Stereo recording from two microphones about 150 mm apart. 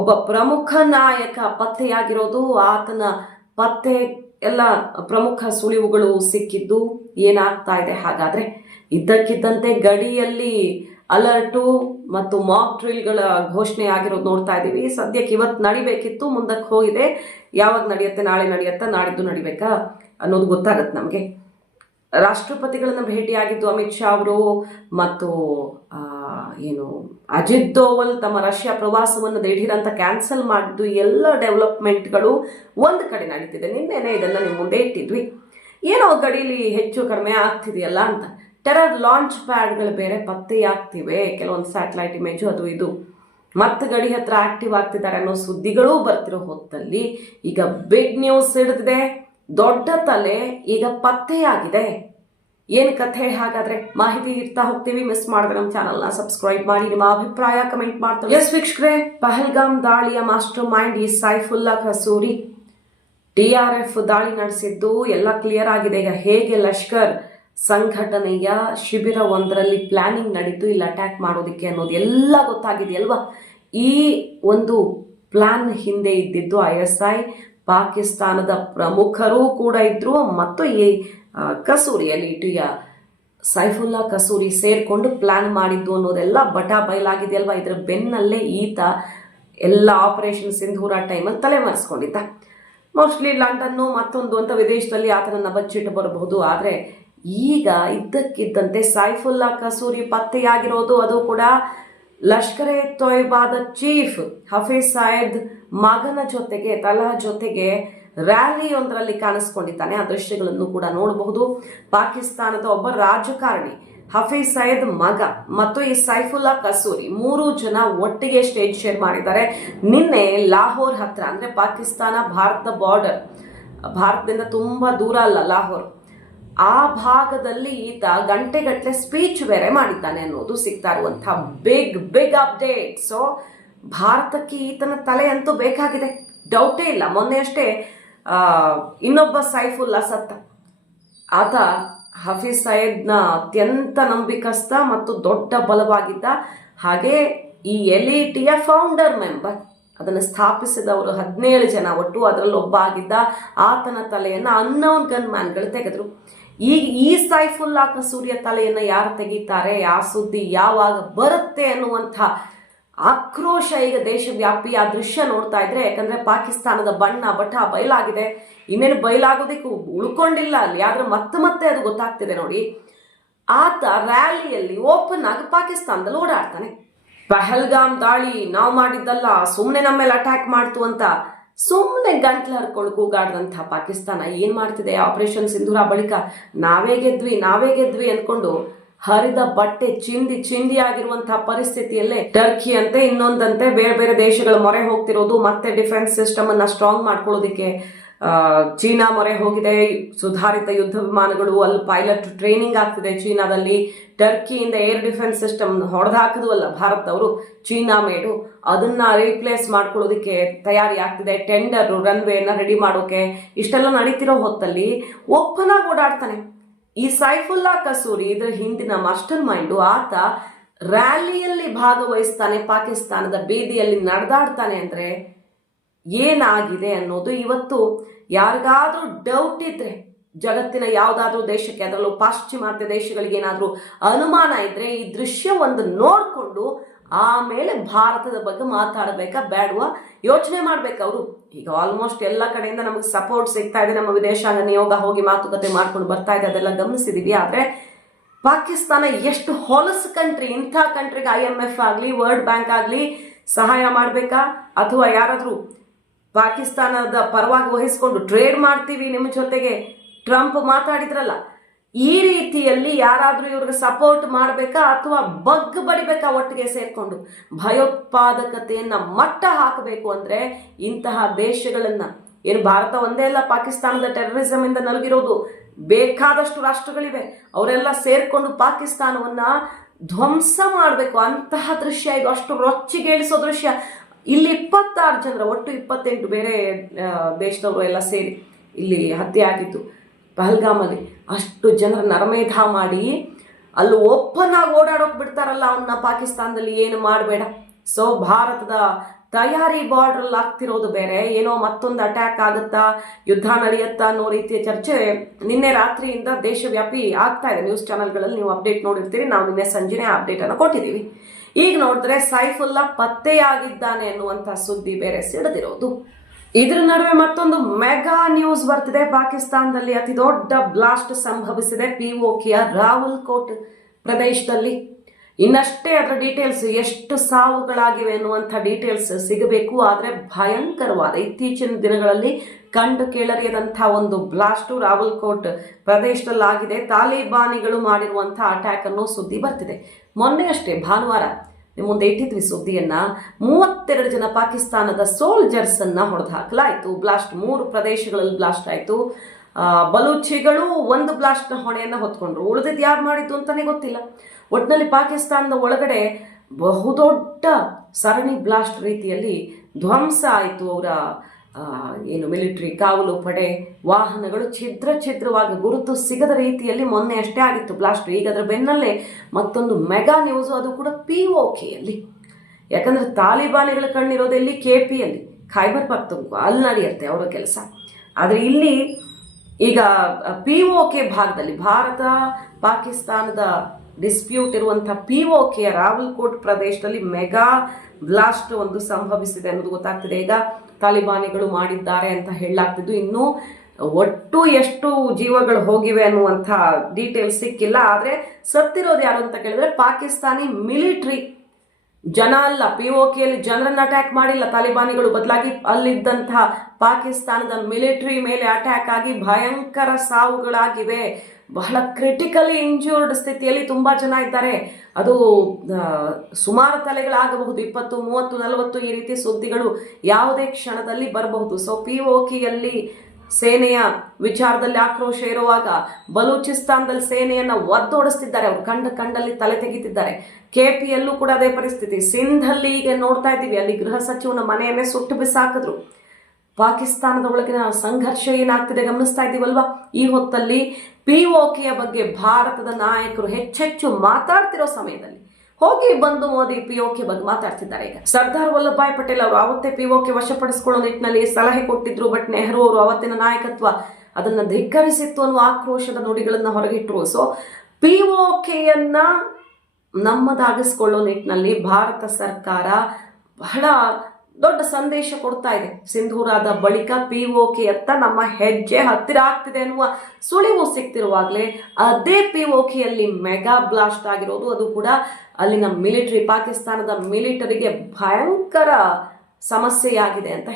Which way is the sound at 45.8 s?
20° right (ahead or behind).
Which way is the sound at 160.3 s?
20° right (ahead or behind).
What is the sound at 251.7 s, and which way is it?
A woman's voice, 25° right (ahead or behind).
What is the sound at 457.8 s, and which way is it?
A woman's voice, 25° right (ahead or behind).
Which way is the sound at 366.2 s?
20° right (ahead or behind).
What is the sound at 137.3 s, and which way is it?
A woman's voice, 20° right (ahead or behind).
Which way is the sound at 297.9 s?
20° right (ahead or behind).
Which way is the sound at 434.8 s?
20° right (ahead or behind).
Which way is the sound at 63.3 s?
25° right (ahead or behind).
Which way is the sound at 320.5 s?
30° right (ahead or behind).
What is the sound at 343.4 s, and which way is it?
Speech, 25° right (ahead or behind).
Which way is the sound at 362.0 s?
25° right (ahead or behind).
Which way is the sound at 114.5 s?
20° right (ahead or behind).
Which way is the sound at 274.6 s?
20° right (ahead or behind).